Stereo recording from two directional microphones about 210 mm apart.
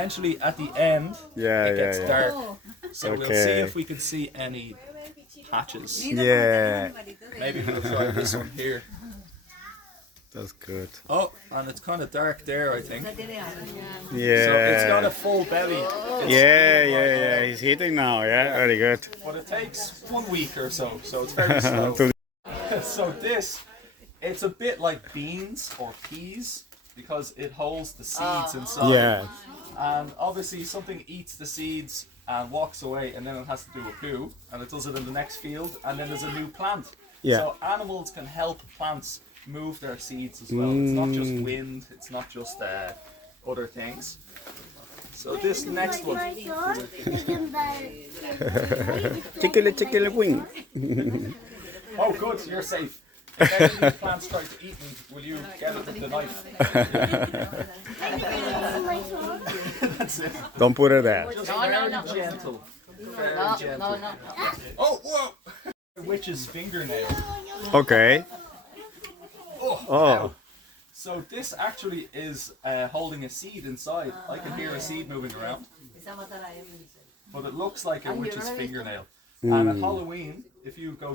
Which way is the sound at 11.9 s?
40° right (ahead or behind).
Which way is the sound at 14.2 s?
15° right (ahead or behind).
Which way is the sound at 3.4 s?
30° right (ahead or behind).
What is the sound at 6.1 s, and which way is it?
Speech, 15° right (ahead or behind).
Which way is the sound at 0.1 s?
30° right (ahead or behind).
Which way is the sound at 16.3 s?
20° right (ahead or behind).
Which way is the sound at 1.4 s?
15° right (ahead or behind).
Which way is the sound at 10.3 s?
15° right (ahead or behind).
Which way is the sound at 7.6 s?
30° right (ahead or behind).